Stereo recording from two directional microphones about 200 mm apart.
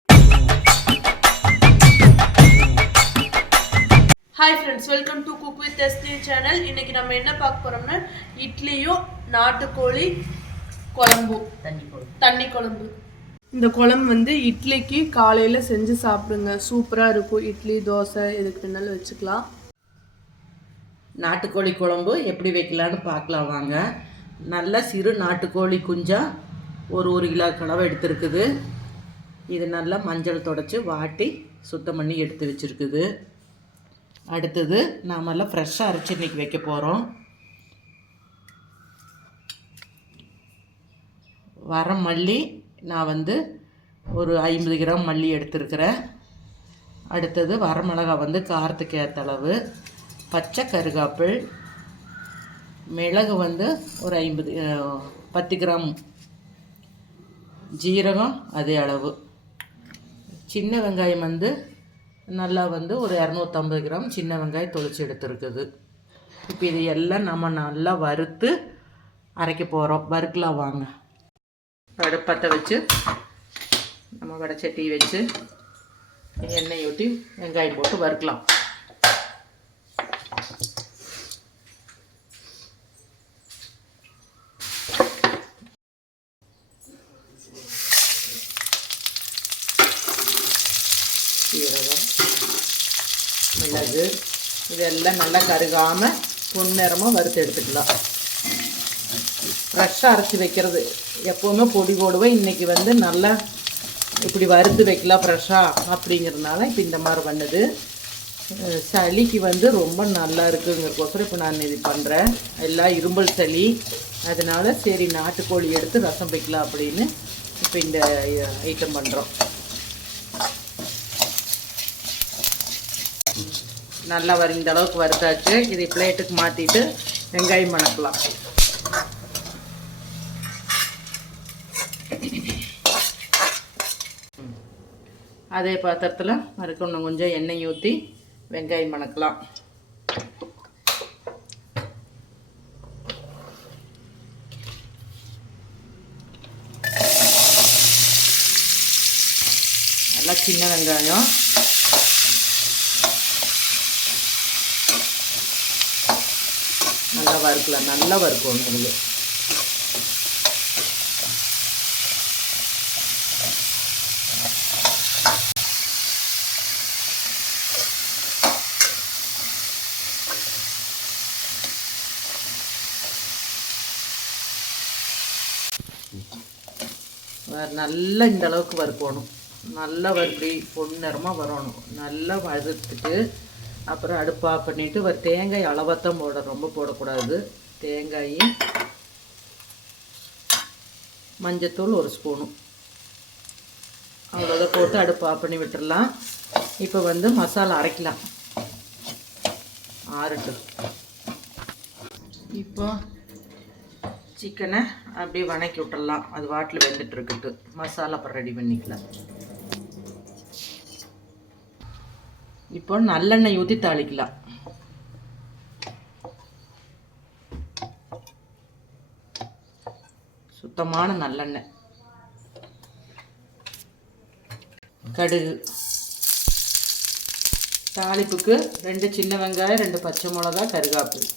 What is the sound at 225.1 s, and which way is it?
Speech, 30° right (ahead or behind).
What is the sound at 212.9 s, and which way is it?
Speech, 25° right (ahead or behind).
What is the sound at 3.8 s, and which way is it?
Music, centre (ahead or behind).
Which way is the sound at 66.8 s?
15° right (ahead or behind).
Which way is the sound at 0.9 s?
Centre (ahead or behind).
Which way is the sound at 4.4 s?
25° left (ahead or behind).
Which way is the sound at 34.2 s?
35° right (ahead or behind).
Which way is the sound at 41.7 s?
25° right (ahead or behind).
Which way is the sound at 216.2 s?
5° right (ahead or behind).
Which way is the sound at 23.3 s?
25° right (ahead or behind).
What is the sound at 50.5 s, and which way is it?
Speech, 25° right (ahead or behind).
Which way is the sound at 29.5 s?
20° right (ahead or behind).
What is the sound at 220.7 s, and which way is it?
Speech, 25° right (ahead or behind).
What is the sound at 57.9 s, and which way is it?
Speech, 25° right (ahead or behind).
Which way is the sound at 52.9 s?
25° right (ahead or behind).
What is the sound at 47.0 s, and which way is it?
Speech, 25° right (ahead or behind).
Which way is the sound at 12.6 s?
25° left (ahead or behind).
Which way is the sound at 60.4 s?
25° right (ahead or behind).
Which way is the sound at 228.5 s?
30° right (ahead or behind).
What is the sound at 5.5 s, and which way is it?
A woman's voice, 25° left (ahead or behind).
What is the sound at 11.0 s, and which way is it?
Speech, centre (ahead or behind).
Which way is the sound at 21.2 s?
20° right (ahead or behind).